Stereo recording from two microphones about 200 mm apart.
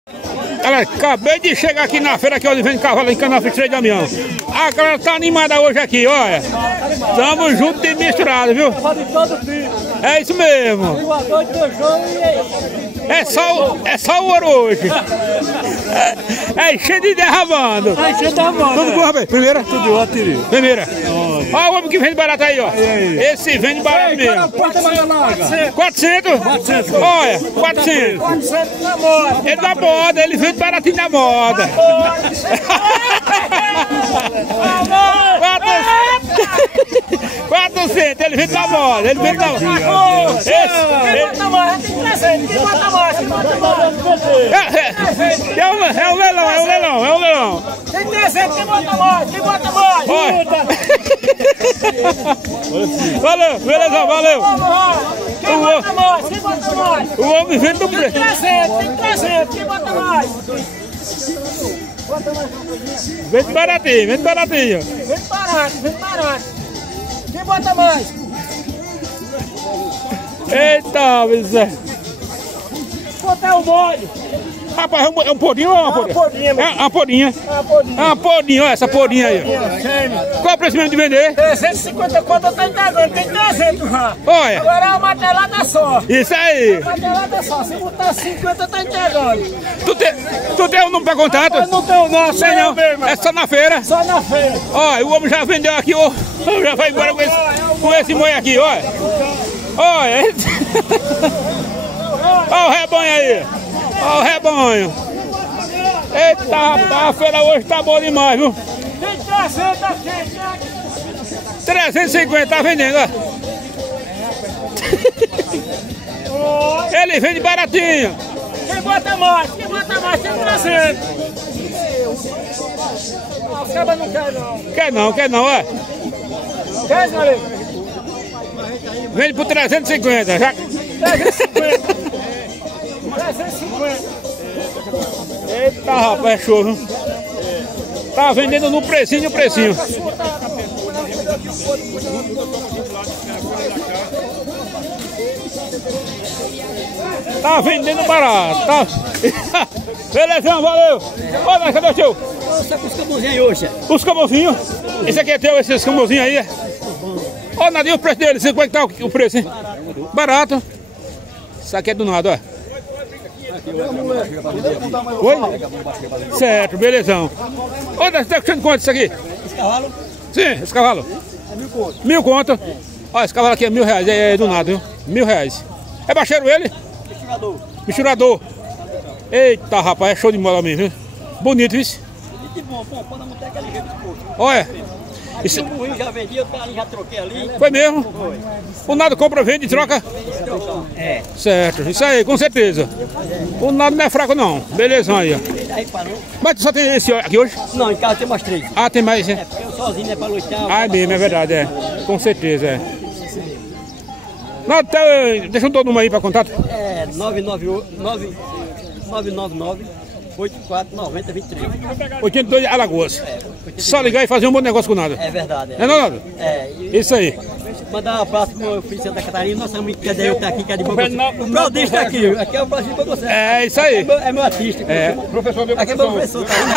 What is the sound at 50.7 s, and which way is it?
Speech, 5° left (ahead or behind).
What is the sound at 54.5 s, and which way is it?
Speech, 20° right (ahead or behind).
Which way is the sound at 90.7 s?
Centre (ahead or behind).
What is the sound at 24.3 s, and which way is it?
Speech, 60° right (ahead or behind).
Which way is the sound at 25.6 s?
Centre (ahead or behind).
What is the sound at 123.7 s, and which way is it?
A man's voice, 5° right (ahead or behind).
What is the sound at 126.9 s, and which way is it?
A man's voice, 5° right (ahead or behind).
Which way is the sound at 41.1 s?
5° right (ahead or behind).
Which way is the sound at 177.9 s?
Centre (ahead or behind).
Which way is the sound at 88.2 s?
Centre (ahead or behind).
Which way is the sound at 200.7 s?
10° right (ahead or behind).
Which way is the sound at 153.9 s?
5° right (ahead or behind).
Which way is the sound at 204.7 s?
10° right (ahead or behind).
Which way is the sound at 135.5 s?
5° right (ahead or behind).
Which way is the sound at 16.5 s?
5° right (ahead or behind).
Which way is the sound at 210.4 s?
10° left (ahead or behind).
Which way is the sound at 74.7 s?
10° left (ahead or behind).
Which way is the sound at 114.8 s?
Centre (ahead or behind).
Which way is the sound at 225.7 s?
10° right (ahead or behind).